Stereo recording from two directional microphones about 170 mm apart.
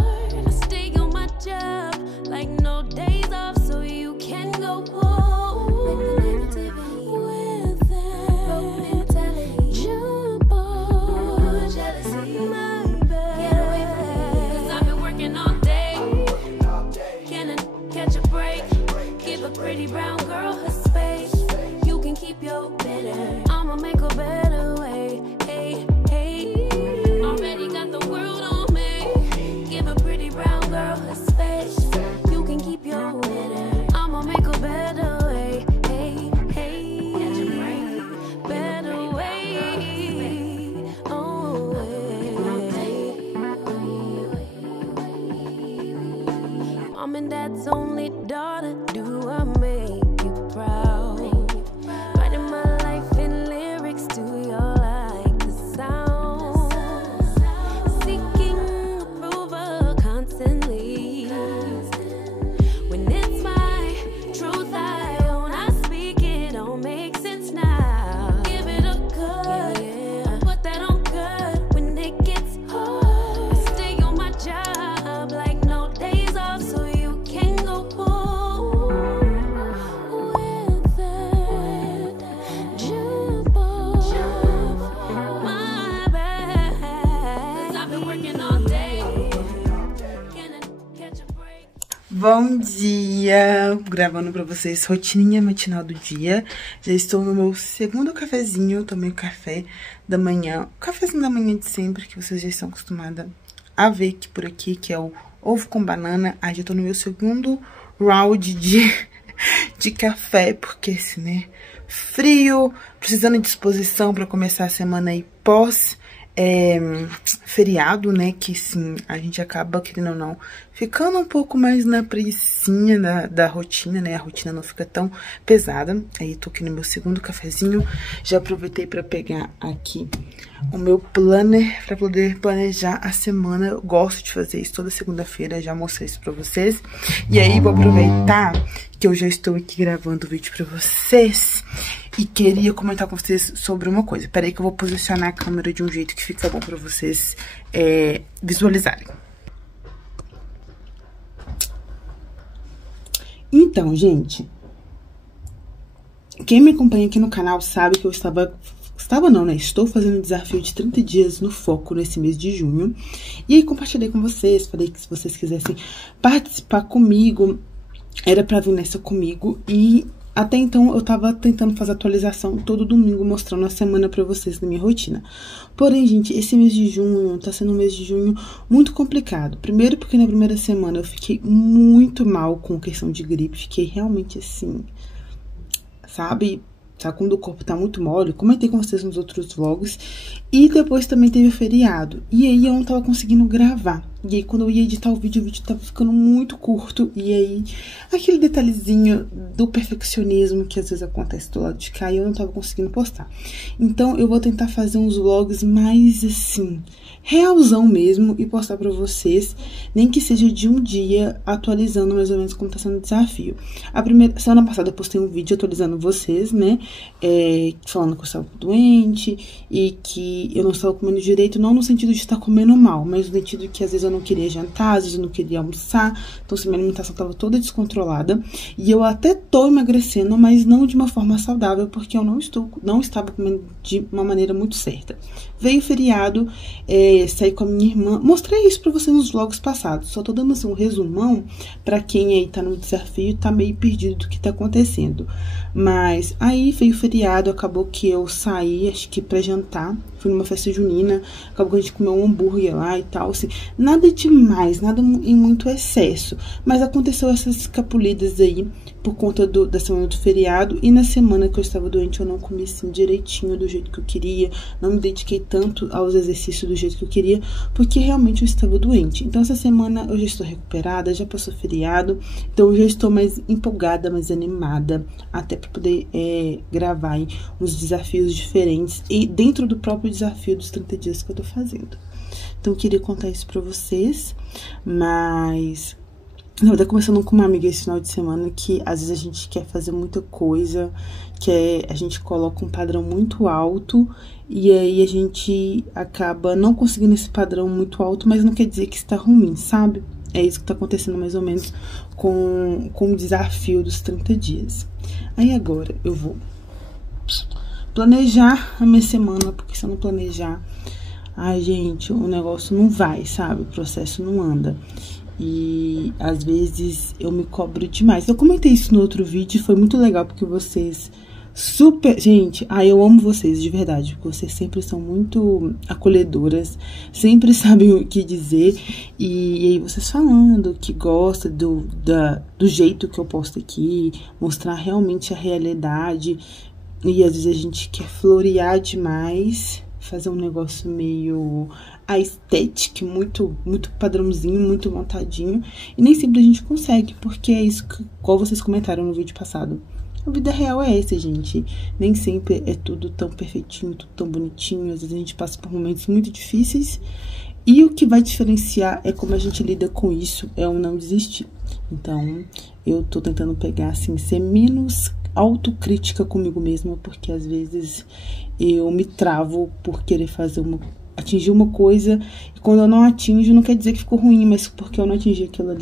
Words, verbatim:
I stay on my job, like no days off, so you can go home with that. Jump on jealousy, my bad. Get away from me, cause I've been working all day. Can I catch a break? Give a pretty brown girl her space. You can keep your bitter, I'ma make a better way. Hey, hey, already got the world on me. Give a pretty brown girl her space. You can keep your bitter, I'ma make a better way. Hey, hey, catch a break, better way. Oh, hey. Mom and dad's only daughter, do I make you proud? Writing my life in lyrics, do you like the sound? Seeking approval constantly. When it's my truth I own, I speak it, don't make sense now. Give it a cut, yeah. Put that on cut when it gets hard. I stay on my job like no days off, so you can go home with that. Jump on, my bad, cause I've been working all day. Can I catch a break? Bom dia! Gravando pra vocês rotininha matinal do dia. Já estou no meu segundo cafezinho. Eu tomei o café da manhã, o cafezinho da manhã de sempre, que vocês já estão acostumados a ver aqui por aqui, que é o ovo com banana. Aí já tô no meu segundo round de, de café, porque esse, né, frio, precisando de disposição pra começar a semana aí pós é, feriado, né, que sim, a gente acaba, querendo ou não, ficando um pouco mais na preguicinha da, da rotina, né, a rotina não fica tão pesada. Aí tô aqui no meu segundo cafezinho, já aproveitei pra pegar aqui o meu planner pra poder planejar a semana. Eu gosto de fazer isso toda segunda-feira, já mostrei isso pra vocês. E aí vou aproveitar que eu já estou aqui gravando o vídeo pra vocês e queria comentar com vocês sobre uma coisa. Peraí que eu vou posicionar a câmera de um jeito que fica bom pra vocês é, visualizarem. Então, gente, quem me acompanha aqui no canal sabe que eu estava... Estava não, né? Estou fazendo um desafio de trinta dias no foco nesse mês de junho. E aí compartilhei com vocês, falei que se vocês quisessem participar comigo, era pra vir nessa comigo. E até então eu tava tentando fazer atualização todo domingo, mostrando a semana pra vocês na minha rotina. Porém, gente, esse mês de junho tá sendo um mês de junho muito complicado. Primeiro porque na primeira semana eu fiquei muito mal com questão de gripe. Fiquei realmente assim, sabe... Tá, quando o corpo tá muito mole, comentei com vocês nos outros vlogs, E depois também teve feriado. E aí eu não tava conseguindo gravar. E aí quando eu ia editar o vídeo, o vídeo tava ficando muito curto. E aí, aquele detalhezinho do perfeccionismo que às vezes acontece do lado de cá, e eu não tava conseguindo postar. Então eu vou tentar fazer uns vlogs mais assim, realzão mesmo, e postar pra vocês, nem que seja de um dia, atualizando mais ou menos como tá sendo o desafio. A primeira, semana passada eu postei um vídeo atualizando vocês, né, é, falando que eu estava doente, e que eu não estava comendo direito, não no sentido de estar comendo mal, mas no sentido que às vezes eu não queria jantar, às vezes eu não queria almoçar, então assim, minha alimentação estava toda descontrolada, e eu até tô emagrecendo, mas não de uma forma saudável, porque eu não estou, não estava comendo de uma maneira muito certa. Veio o feriado, é, saí com a minha irmã, mostrei isso pra vocês nos vlogs passados, só tô dando assim um resumão pra quem aí tá no desafio, tá meio perdido do que tá acontecendo. Mas aí veio o feriado, acabou que eu saí, acho que pra jantar, fui numa festa junina, acabou que a gente comeu um hambúrguer lá e tal, assim, nada demais, nada em muito excesso, mas aconteceu essas escapulidas aí, por conta do, da semana do feriado, e na semana que eu estava doente eu não comi assim direitinho do jeito que eu queria, não me dediquei tanto aos exercícios do jeito que eu queria, porque realmente eu estava doente. Então essa semana eu já estou recuperada, já passou feriado, então eu já estou mais empolgada, mais animada, até para poder é, gravar aí uns desafios diferentes, e dentro do próprio desafio dos trinta dias que eu tô fazendo. Então eu queria contar isso pra vocês, mas... Na verdade, conversando com uma amiga esse final de semana, que às vezes a gente quer fazer muita coisa, que é, a gente coloca um padrão muito alto, e aí a gente acaba não conseguindo esse padrão muito alto, mas não quer dizer que está ruim, sabe? É isso que tá acontecendo mais ou menos com, com o desafio dos trinta dias. Aí agora eu vou planejar a minha semana, porque se eu não planejar, ai gente, o negócio não vai, sabe? O processo não anda. E às vezes eu me cobro demais. Eu comentei isso no outro vídeo, foi muito legal porque vocês super... Gente, ah, eu amo vocês de verdade, porque vocês sempre são muito acolhedoras, sempre sabem o que dizer. E, e aí vocês falando que gostam do, da, do jeito que eu posto aqui, mostrar realmente a realidade. E às vezes a gente quer florear demais, fazer um negócio meio... a estética, muito, muito padrãozinho, muito montadinho. E nem sempre a gente consegue, porque é isso que, igual vocês comentaram no vídeo passado. A vida real é essa, gente. Nem sempre é tudo tão perfeitinho, tudo tão bonitinho. Às vezes a gente passa por momentos muito difíceis. E o que vai diferenciar é como a gente lida com isso, é o não desistir. Então, eu tô tentando pegar, assim, ser menos autocrítica comigo mesma, porque às vezes eu me travo por querer fazer uma... atingir uma coisa, e quando eu não atinjo, não quer dizer que ficou ruim, mas porque eu não atingi aquilo ali,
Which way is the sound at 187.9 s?
Centre (ahead or behind).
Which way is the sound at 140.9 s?
5° left (ahead or behind).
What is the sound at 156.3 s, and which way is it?
Speech, 5° left (ahead or behind).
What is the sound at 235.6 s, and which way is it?
Speech, centre (ahead or behind).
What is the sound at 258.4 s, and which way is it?
Speech, centre (ahead or behind).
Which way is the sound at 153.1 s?
5° left (ahead or behind).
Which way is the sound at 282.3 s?
Centre (ahead or behind).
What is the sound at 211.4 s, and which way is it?
Speech, centre (ahead or behind).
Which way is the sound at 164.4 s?
5° left (ahead or behind).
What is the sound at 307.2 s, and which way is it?
Whispering, centre (ahead or behind).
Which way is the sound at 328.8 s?
5° left (ahead or behind).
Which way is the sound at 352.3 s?
5° left (ahead or behind).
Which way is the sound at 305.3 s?
Centre (ahead or behind).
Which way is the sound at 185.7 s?
Centre (ahead or behind).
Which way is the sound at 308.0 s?
Centre (ahead or behind).